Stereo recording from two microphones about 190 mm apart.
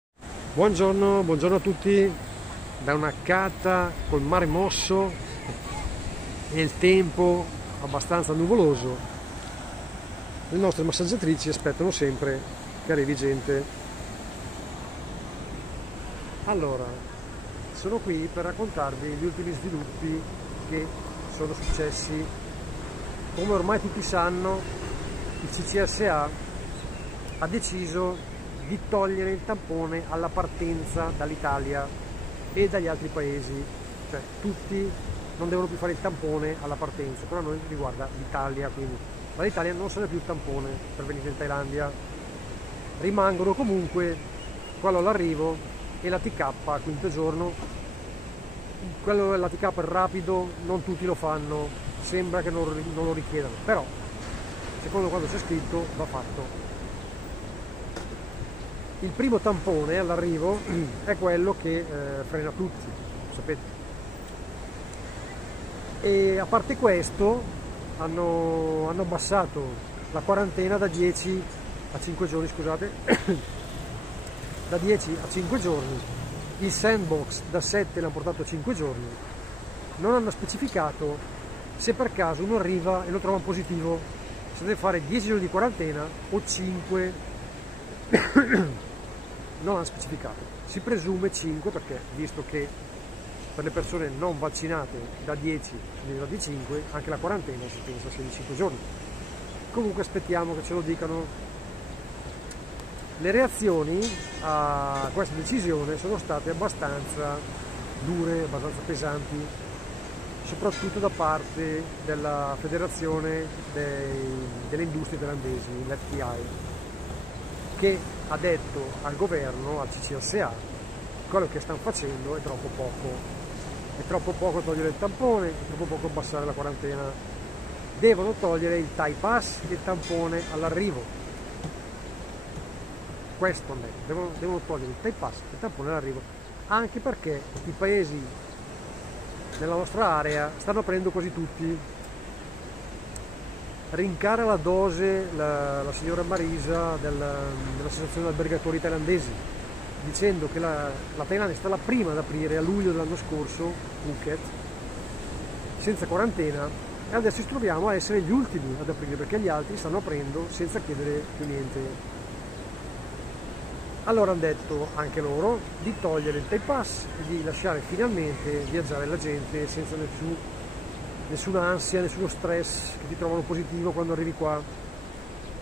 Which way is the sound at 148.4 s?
15° right (ahead or behind).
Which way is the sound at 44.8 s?
10° right (ahead or behind).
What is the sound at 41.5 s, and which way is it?
Speech, 10° right (ahead or behind).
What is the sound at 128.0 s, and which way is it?
Speech, 15° right (ahead or behind).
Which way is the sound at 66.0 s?
15° right (ahead or behind).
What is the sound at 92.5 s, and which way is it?
Speech, 10° right (ahead or behind).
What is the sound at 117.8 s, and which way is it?
Speech, 15° right (ahead or behind).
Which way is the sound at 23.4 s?
10° right (ahead or behind).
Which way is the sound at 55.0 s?
10° right (ahead or behind).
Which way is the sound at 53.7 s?
15° right (ahead or behind).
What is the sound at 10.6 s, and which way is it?
Speech, 5° right (ahead or behind).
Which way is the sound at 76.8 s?
15° right (ahead or behind).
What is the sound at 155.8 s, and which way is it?
Speech, 10° right (ahead or behind).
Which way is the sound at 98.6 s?
10° right (ahead or behind).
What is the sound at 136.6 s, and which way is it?
Speech, 15° right (ahead or behind).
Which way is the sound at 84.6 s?
15° right (ahead or behind).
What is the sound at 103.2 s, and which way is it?
Speech, 10° right (ahead or behind).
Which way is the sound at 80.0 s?
10° right (ahead or behind).